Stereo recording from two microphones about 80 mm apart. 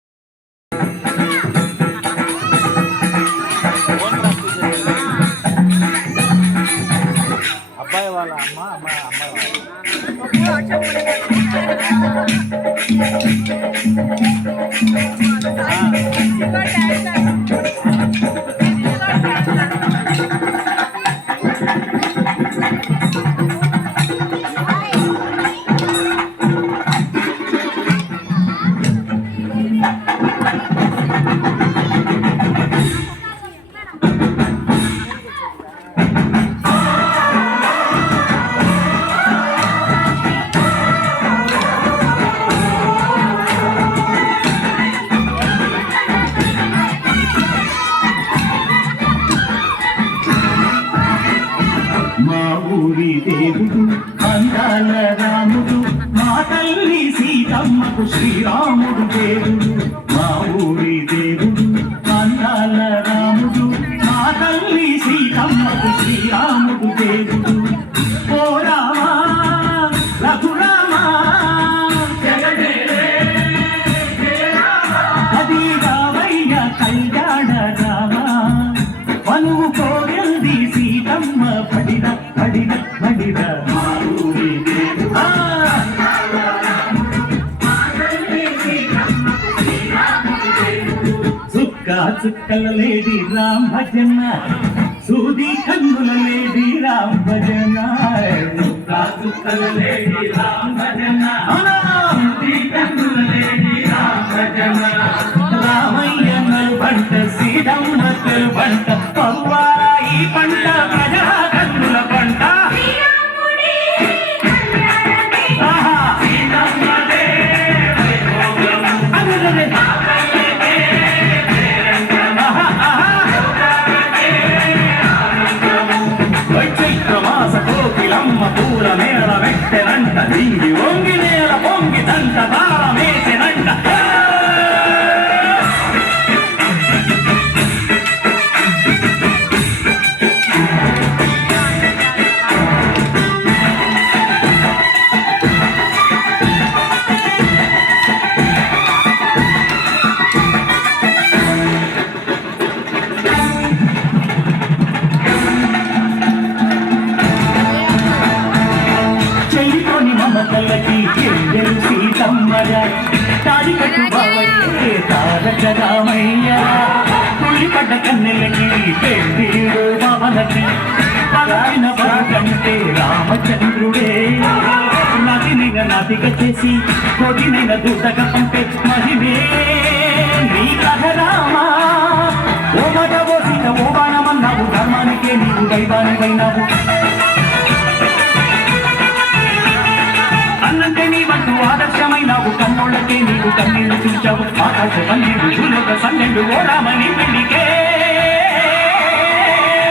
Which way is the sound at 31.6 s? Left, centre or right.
Left.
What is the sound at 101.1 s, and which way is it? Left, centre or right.
Music, left.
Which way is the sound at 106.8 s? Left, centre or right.
Left.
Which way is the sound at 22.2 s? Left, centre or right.
Left.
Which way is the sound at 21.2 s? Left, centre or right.
Left.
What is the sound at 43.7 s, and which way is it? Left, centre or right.
Music, left.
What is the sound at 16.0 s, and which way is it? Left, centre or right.
Music, left.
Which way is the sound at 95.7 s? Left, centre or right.
Left.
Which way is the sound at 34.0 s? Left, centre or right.
Left.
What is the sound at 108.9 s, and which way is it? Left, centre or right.
Music, left.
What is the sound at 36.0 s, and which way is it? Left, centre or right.
Music, left.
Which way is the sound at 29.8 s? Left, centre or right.
Left.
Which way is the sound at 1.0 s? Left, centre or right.
Left.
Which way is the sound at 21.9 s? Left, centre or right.
Centre.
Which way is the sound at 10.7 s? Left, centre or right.
Left.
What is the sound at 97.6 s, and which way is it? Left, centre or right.
Music, left.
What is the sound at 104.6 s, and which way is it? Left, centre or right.
Speech, left.